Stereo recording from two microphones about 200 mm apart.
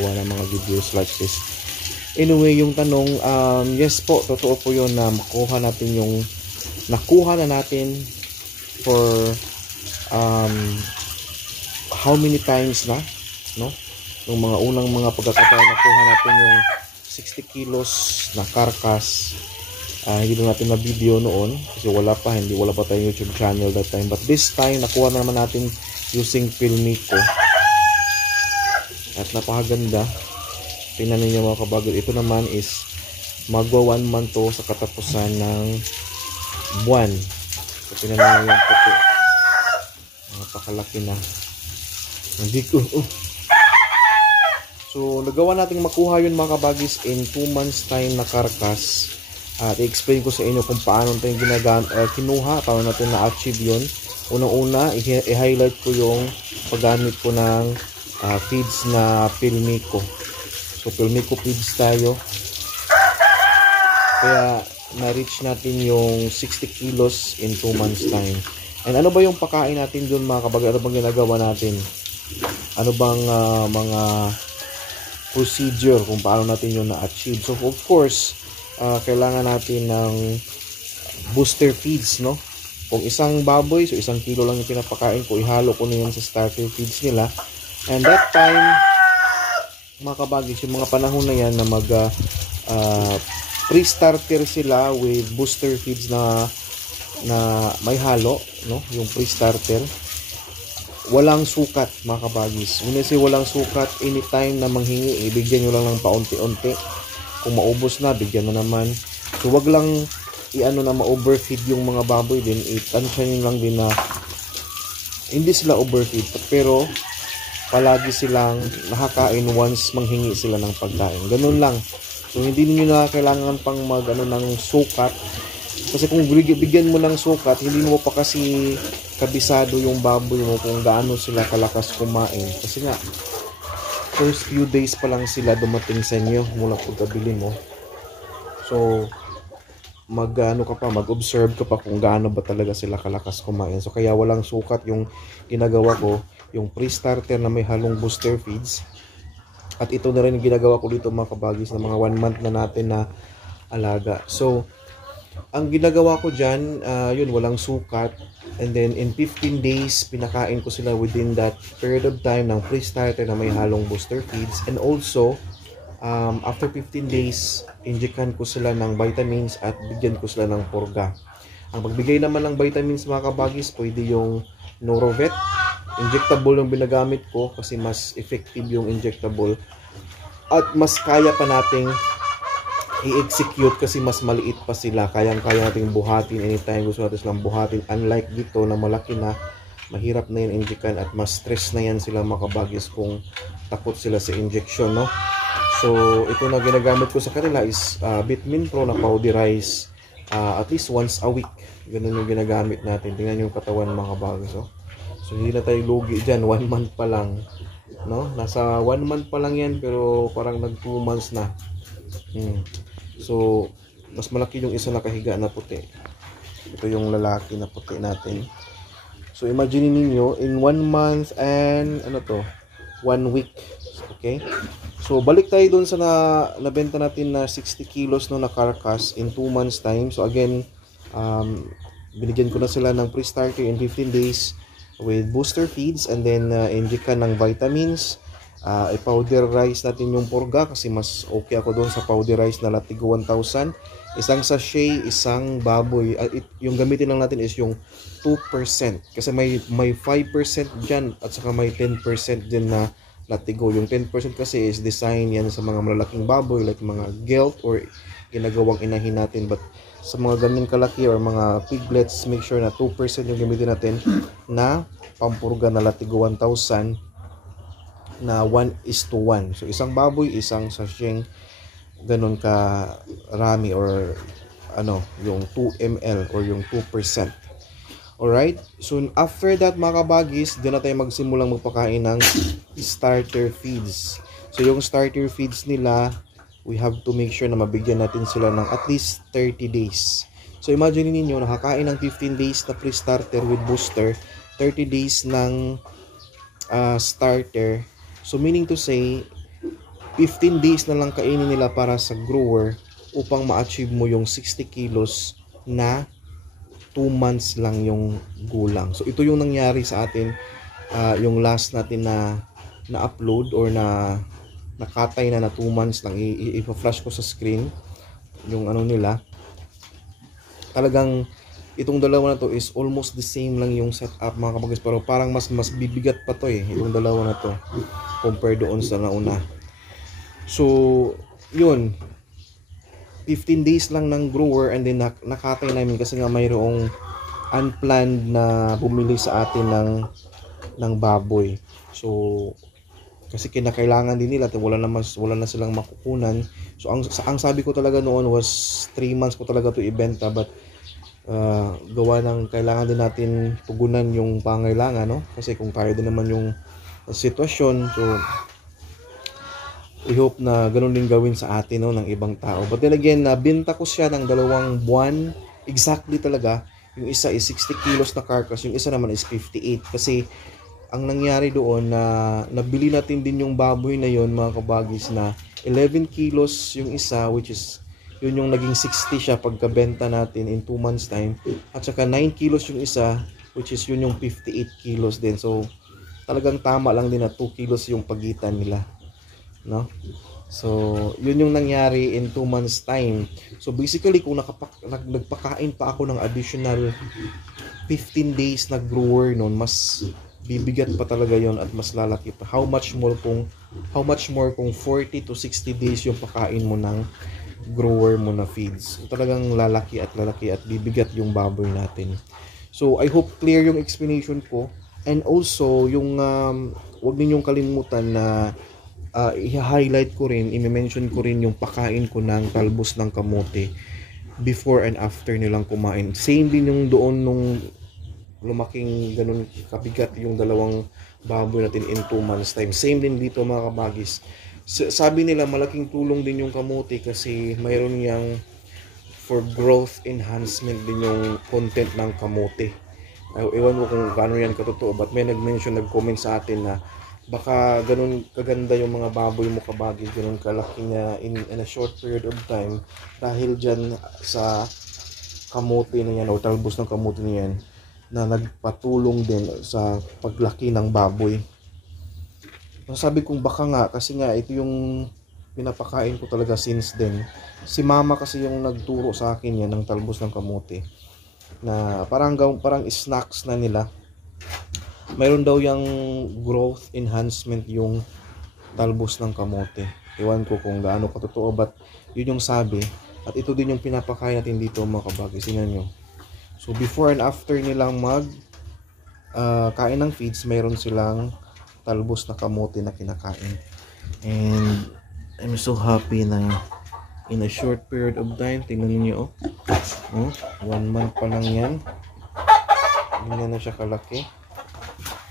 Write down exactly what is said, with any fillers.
ng mga videos like this. Anyway, yung tanong, um, yes po, totoo po yun na makuha natin yung nakuha na natin for um, how many times na, no? Yung mga unang mga pagkakataon nakuha natin yung sixty kilos na carcass. Uh, hindi natin na video noon kasi wala pa, hindi wala pa tayong YouTube channel that time. But this time, nakuha naman natin using Filmico. At napakaganda. Tingnan ninyo mga kabagod. Ito naman is magwa one month to sa katapusan ng buwan. So, tingnan ninyo yung puti. Napakalaki na. Hindi ko. Uh, uh. So, nagawa natin makuha yun mga kabagis in two months time na carcass. At i-explain ko sa inyo kung paano natin ginagam uh, kinuha. Paano natin na-achieve yun. Unang-una, i-highlight ko yung paggamit ko ng uh, feeds na Filmico. So, Filmico feeds tayo. Kaya, na-reach natin yung sixty kilos in two months time. And ano ba yung pakain natin dun mga kabagay? Ano bang ginagawa natin? Ano bang uh, mga procedure kung paano natin yung na-achieve? So, of course, uh, kailangan natin ng booster feeds, no? Kung isang baboy, so isang kilo lang yung pinapakain ko, ihalo ko na yun sa starter feeds nila. And that time, mga kabagis, yung mga panahon na yan na mag uh, uh, pre-starter sila with booster feeds na na may halo, no? Yung pre-starter, walang sukat mga kabagis. When I say walang sukat, anytime na manghingi, ibigyan nyo lang ng paunti-unti. Kung maubos na, bigyan na naman. So wag lang i-ano na ma-overfeed yung mga baboy din. I-tansya nyo lang din na hindi sila overfeed, pero palagi silang nakakain once manghingi sila ng pagkain. Ganun lang. So, hindi niyo na kailangan pang mag, ano, ng sukat. Kasi kung bigyan mo ng sukat, hindi mo pa kasi kabisado yung baboy mo kung gaano sila kalakas kumain. Kasi nga, first few days pa lang sila dumating sa inyo mula pagkabili mo. So, mag, ano ka pa, mag-observe ka pa kung gaano ba talaga sila kalakas kumain. So, kaya walang sukat yung ginagawa ko. Yung pre-starter na may halong booster feeds. At ito na rin yung ginagawa ko dito mga kabagis na mga one month na natin na alaga. So, ang ginagawa ko dyan, uh, yun, walang sukat. And then, in fifteen days, pinakain ko sila within that period of time ng pre-starter na may halong booster feeds. And also, um, after fifteen days, injectan ko sila ng vitamins at bigyan ko sila ng purga. Ang pagbigay naman ng vitamins mga kabagis, pwede yung Norovet. Injectable yung binagamit ko kasi mas effective yung injectable at mas kaya pa nating i-execute kasi mas maliit pa sila, kayang-kaya nating buhatin anytime gusto natin silang buhatin, unlike dito na malaki na, mahirap na yung injection at mas stress na yan sila mga kabagis kung takot sila sa injection, no? So ito na ginagamit ko sa kanila is uh, Vitamin Pro na powderize uh, at least once a week. Ganun yung ginagamit natin. Tingnan yung katawan mga kabagis, oh. So, hindi na tayo lugi dyan. One month pa lang. No? Nasa one month pa lang yan. Pero parang nag two months na. Hmm. So, mas malaki yung isa nakahiga na puti. Ito yung lalaki na puti natin. So, imagine ninyo, in one month and, ano to, one week. Okay? So, balik tayo dun sa na, nabenta natin na sixty kilos no, na carcass in two months time. So, again, um, binigyan ko na sila ng pre-starter in fifteen days. With booster feeds and then uh, injectan ng vitamins. Uh, i-powderize natin yung purga kasi mas okay ako doon sa powderize na Latigo one thousand. Isang sachet, isang baboy. Uh, it, yung gamitin lang natin is yung two percent. Kasi may, may five percent dyan at saka may ten percent din na Latigo. Yung ten percent kasi is design yan sa mga malalaking baboy like mga gelt or ginagawang inahin natin. But sa mga ganyan kalaki or mga piglets, make sure na two percent yung gamitin natin na pampurga na Latigo one thousand. na one is to one. So isang baboy, isang sasheng ganun ka rami, or ano, yung two milliliters or yung two percent. Alright? So after that mga kabagis, doon na tayo magsimulang magpakain ng starter feeds. So yung starter feeds nila, we have to make sure na mabigyan natin sila ng at least thirty days. So imagine niyo, nakakain ng fifteen days na pre-starter with booster, thirty days ng uh, starter. So meaning to say, fifteen days na lang kainin nila para sa grower upang ma-achieve mo yung sixty kilos na two months lang yung gulang. So ito yung nangyari sa atin, uh, yung last natin na na-upload or na nakatay na na two months lang. I-flash ko sa screen yung ano nila. Talagang itong dalawa na to is almost the same lang yung setup mga kabagis, pero parang mas mas bibigat pa to eh, itong dalawa na to compare doon sa nauna. So yun, fifteen days lang ng grower, and then nak nakatay namin kasi nga mayroong unplanned na bumili sa atin ng ng baboy. So kasi kinakailangan din nila, wala na mas wala na silang makukunan. So ang ang sabi ko talaga noon was three months ko talaga to ibenta, but uh, gawa ng kailangan din natin tugunan yung pangailangan, no? Kasi kung kaya din naman yung sitwasyon, so I hope na ganun din gawin sa atin, no, ng ibang tao. But then again, nabenta ko siya ng dalawang buwan exactly talaga. Yung isa is sixty kilos na carcass, yung isa naman is fifty-eight, kasi ang nangyari doon na nabili natin din yung baboy na yon mga kabagis na eleven kilos yung isa, which is yun yung naging sixty siya pagkabenta natin in two months time, at saka nine kilos yung isa, which is yun yung fifty-eight kilos din. So talagang tama lang din na two kilos yung pagitan nila, no? So yun yung nangyari in two months time. So basically kung nakapak nag nagpakain pa ako ng additional fifteen days na grower noon, mas bibigat pa talaga yon at mas lalaki pa. How much more kung how much more kung forty to sixty days yung pakain mo ng grower mo na feeds. So, talagang lalaki at lalaki at bibigat yung baboy natin. So I hope clear yung explanation ko, and also yung um, wag ninyong kalimutan na uh, i-highlight ko rin, i-mention ko rin yung pakain ko ng talbos ng kamote before and after nilang kumain. Same din yung doon nung lumaking ganun kabigat yung dalawang baboy natin in two months time. Same din dito mga kabagis. Sabi nila malaking tulong din yung kamote kasi mayroon yang for growth enhancement din yung content ng kamote. Ewan ko kung gaano yan katotoo, but may nag-mention, nag-comment sa atin na baka ganun kaganda yung mga baboy mo kabagis, ganun kalaki niya in, in a short period of time dahil dyan sa kamote na yan o talbos ng kamote na yan na nagpatulong din sa paglaki ng baboy. Sabi kong baka nga, kasi nga ito yung pinapakain ko talaga since then. Si mama kasi yung nagturo sa akin yan ng talbos ng kamote, na parang, parang snacks na nila. Mayroon daw yung growth enhancement yung talbos ng kamote. Iwan ko kung gaano katotoo, but yun yung sabi. At ito din yung pinapakain natin dito mga kabagis. Tingnan nyo. So before and after nilang mag uh, kain ng feeds, mayroon silang talbos na kamote na kinakain. And I'm so happy na in a short period of time, tingnan niyo, oh, oh one month pa lang yan, ganyan na siya kalaki.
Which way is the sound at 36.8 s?
35° left (ahead or behind).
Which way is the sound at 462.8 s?
30° left (ahead or behind).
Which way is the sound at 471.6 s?
40° left (ahead or behind).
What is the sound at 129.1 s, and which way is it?
Speech, 35° left (ahead or behind).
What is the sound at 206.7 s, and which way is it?
Speech, 20° left (ahead or behind).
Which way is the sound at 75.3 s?
35° left (ahead or behind).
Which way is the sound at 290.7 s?
35° left (ahead or behind).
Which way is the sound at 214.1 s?
30° left (ahead or behind).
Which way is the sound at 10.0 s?
35° left (ahead or behind).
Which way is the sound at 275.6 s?
35° left (ahead or behind).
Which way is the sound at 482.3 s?
35° left (ahead or behind).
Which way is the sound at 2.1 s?
40° left (ahead or behind).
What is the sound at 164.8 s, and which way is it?
Speech, 25° left (ahead or behind).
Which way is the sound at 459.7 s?
35° left (ahead or behind).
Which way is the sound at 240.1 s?
55° left (ahead or behind).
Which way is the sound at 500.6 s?
35° left (ahead or behind).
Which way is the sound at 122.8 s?
35° left (ahead or behind).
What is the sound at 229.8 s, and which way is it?
Speech, 35° left (ahead or behind).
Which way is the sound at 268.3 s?
45° left (ahead or behind).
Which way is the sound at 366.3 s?
35° left (ahead or behind).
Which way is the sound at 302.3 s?
45° left (ahead or behind).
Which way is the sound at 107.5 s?
40° left (ahead or behind).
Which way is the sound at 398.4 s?
45° left (ahead or behind).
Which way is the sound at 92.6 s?
35° left (ahead or behind).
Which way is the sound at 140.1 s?
30° left (ahead or behind).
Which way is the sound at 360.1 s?
35° left (ahead or behind).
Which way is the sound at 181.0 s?
30° left (ahead or behind).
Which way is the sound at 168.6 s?
30° left (ahead or behind).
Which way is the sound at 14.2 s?
40° left (ahead or behind).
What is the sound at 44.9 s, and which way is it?
Speech, 35° left (ahead or behind).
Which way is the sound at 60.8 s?
40° left (ahead or behind).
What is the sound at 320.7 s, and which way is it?
Speech, 40° left (ahead or behind).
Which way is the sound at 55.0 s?
40° left (ahead or behind).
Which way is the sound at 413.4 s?
35° left (ahead or behind).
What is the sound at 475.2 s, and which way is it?
Speech, 40° left (ahead or behind).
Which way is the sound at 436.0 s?
45° left (ahead or behind).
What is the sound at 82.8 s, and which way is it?
Speech, 30° left (ahead or behind).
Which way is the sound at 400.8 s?
40° left (ahead or behind).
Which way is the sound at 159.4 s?
30° left (ahead or behind).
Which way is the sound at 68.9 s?
35° left (ahead or behind).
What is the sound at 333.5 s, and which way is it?
Speech, 40° left (ahead or behind).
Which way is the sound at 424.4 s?
45° left (ahead or behind).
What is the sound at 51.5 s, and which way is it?
Speech, 40° left (ahead or behind).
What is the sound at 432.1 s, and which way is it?
Speech, 55° left (ahead or behind).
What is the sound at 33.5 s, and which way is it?
Speech, 40° left (ahead or behind).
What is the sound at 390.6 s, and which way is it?
Speech, 35° left (ahead or behind).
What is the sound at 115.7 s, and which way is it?
Speech, 35° left (ahead or behind).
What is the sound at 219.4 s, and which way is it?
Speech, 25° left (ahead or behind).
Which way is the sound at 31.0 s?
40° left (ahead or behind).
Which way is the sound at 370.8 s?
35° left (ahead or behind).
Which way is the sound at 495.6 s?
30° left (ahead or behind).